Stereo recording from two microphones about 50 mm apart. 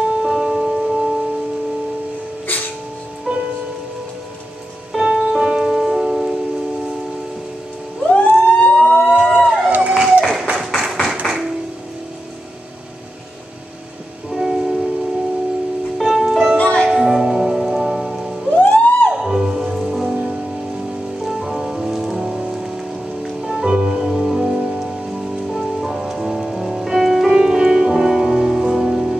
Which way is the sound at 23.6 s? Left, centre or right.
Centre.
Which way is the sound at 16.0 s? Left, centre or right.
Centre.